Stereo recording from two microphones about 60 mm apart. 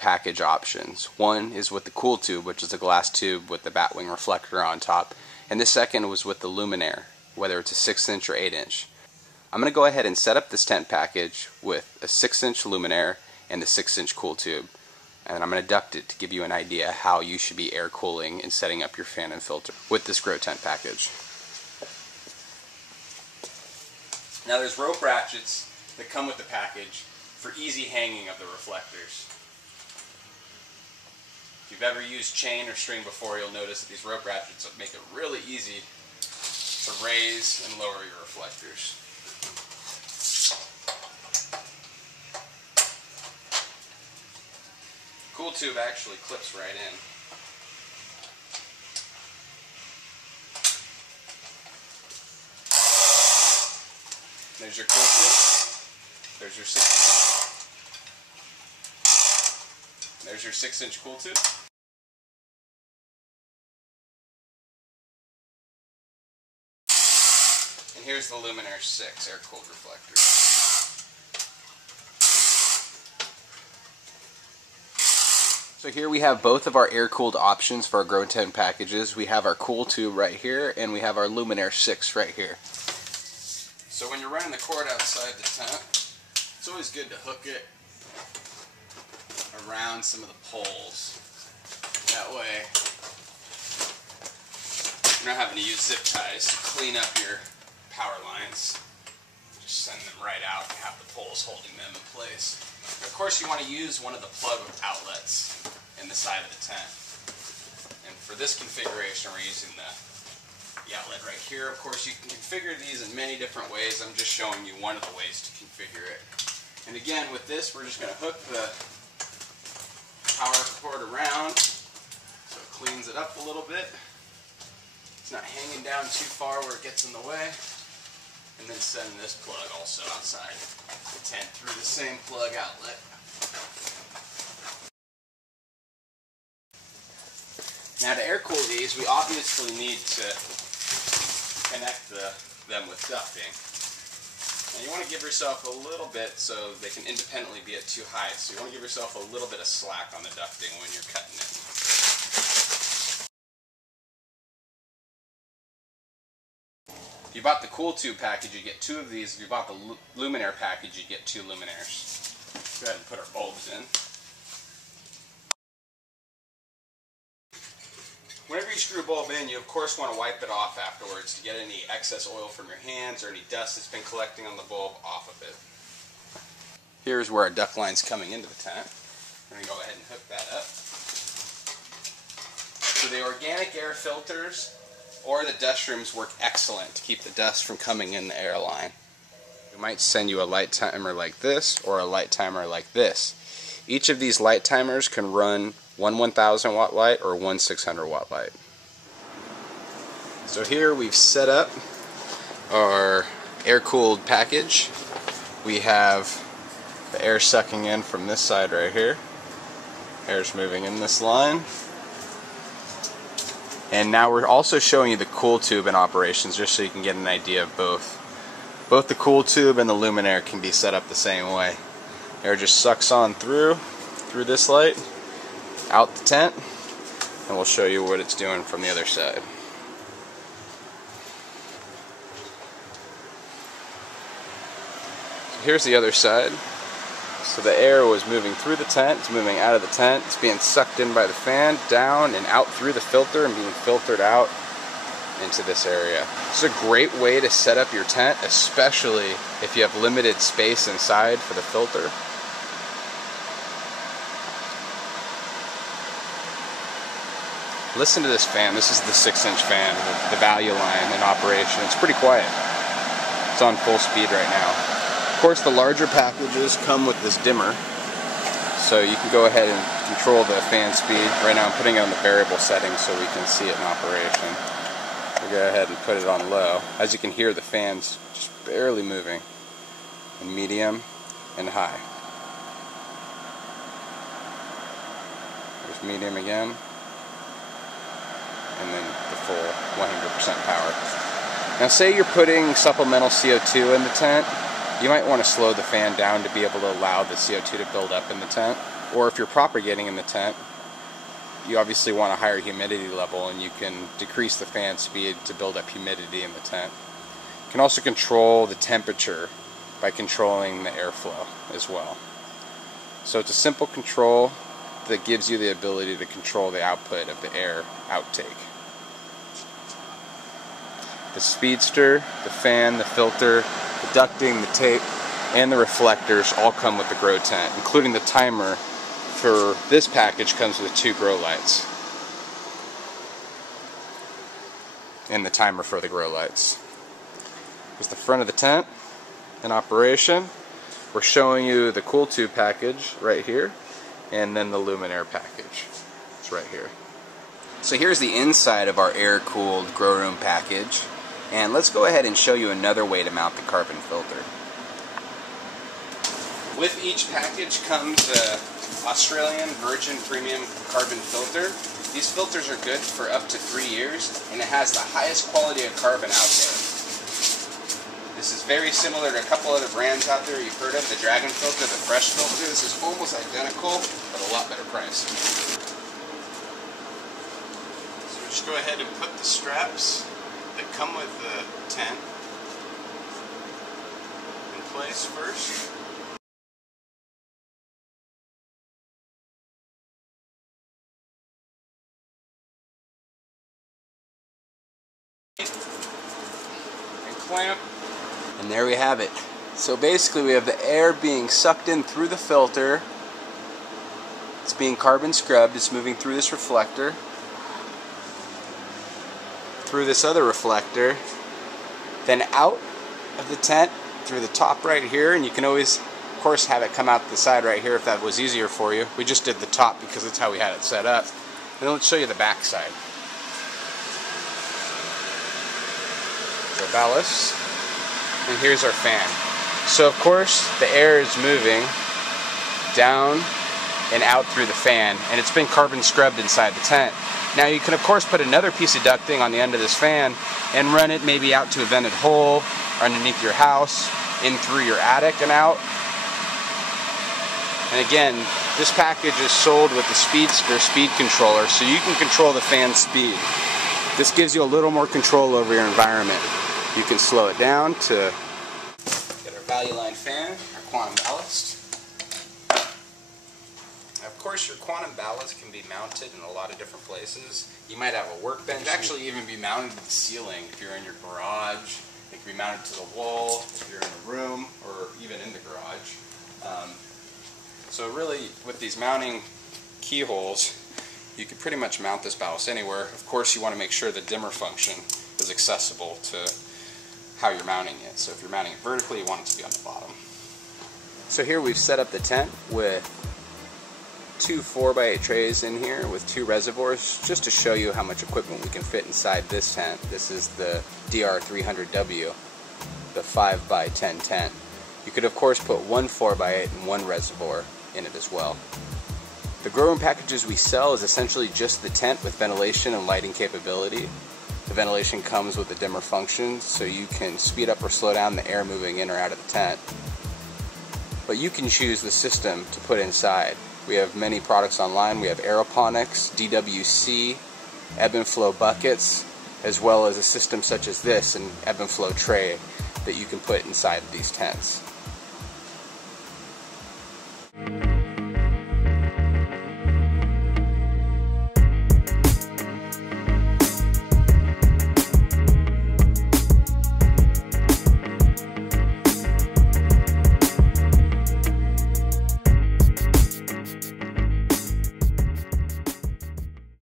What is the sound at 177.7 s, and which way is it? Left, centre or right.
Speech, centre.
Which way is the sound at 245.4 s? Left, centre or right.
Centre.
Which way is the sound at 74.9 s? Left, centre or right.
Centre.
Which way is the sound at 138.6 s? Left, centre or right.
Centre.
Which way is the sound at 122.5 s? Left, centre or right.
Centre.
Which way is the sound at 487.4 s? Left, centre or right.
Centre.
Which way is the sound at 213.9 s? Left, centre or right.
Centre.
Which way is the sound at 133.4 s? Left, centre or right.
Centre.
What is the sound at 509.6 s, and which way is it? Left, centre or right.
Speech, left.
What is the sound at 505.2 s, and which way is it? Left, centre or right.
Speech, left.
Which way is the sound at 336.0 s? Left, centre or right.
Left.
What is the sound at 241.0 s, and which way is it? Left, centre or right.
Speech, left.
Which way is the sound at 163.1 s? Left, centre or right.
Centre.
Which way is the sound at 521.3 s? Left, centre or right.
Left.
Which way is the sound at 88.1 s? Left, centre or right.
Centre.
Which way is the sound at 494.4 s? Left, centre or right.
Left.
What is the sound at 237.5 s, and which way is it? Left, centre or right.
Speech, left.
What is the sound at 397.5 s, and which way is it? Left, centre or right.
Speech, centre.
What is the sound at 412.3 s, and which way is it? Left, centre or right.
A man's voice, centre.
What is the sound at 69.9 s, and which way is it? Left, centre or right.
Ratchet, centre.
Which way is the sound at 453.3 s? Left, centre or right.
Centre.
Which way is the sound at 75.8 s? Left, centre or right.
Left.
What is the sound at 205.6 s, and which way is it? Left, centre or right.
Speech, centre.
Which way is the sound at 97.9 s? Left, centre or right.
Centre.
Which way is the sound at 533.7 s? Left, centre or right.
Left.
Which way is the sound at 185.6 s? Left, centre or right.
Centre.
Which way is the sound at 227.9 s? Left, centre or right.
Centre.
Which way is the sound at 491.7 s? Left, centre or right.
Left.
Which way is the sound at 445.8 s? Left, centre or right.
Centre.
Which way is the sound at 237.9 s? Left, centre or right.
Centre.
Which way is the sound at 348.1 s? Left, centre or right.
Left.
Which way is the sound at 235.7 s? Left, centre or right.
Centre.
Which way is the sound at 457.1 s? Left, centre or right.
Right.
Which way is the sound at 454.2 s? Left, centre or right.
Right.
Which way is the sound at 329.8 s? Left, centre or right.
Left.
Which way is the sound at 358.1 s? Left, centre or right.
Centre.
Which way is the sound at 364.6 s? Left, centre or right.
Centre.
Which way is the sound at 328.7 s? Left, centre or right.
Left.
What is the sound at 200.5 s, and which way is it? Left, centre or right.
Speech, centre.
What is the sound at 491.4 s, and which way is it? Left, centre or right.
Speech, left.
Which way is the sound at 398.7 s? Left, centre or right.
Centre.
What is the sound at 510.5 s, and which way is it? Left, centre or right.
Speech, left.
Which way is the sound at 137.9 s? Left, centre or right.
Left.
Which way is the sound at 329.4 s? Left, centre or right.
Left.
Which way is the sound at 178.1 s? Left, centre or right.
Centre.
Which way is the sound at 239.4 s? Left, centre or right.
Left.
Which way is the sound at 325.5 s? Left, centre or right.
Left.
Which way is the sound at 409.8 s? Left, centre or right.
Centre.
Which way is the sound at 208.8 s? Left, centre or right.
Centre.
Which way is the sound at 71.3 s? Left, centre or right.
Centre.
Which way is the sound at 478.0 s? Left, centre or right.
Centre.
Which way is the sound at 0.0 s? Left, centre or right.
Left.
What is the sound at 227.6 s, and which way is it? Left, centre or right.
Speech, left.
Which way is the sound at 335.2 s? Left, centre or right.
Left.